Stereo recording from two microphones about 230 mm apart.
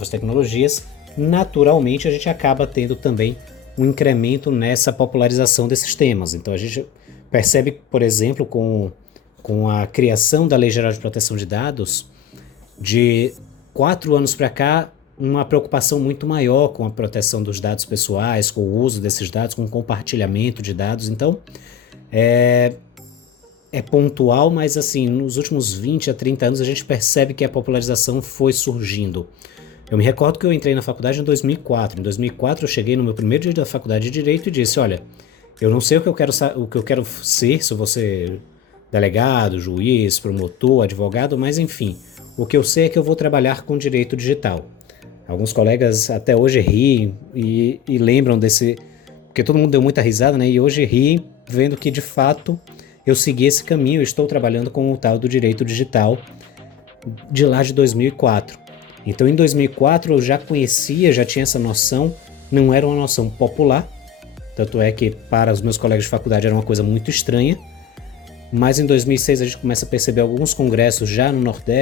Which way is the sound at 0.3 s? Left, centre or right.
Left.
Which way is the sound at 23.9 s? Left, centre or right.
Left.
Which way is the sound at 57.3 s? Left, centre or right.
Left.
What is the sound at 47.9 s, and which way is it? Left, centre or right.
Speech, left.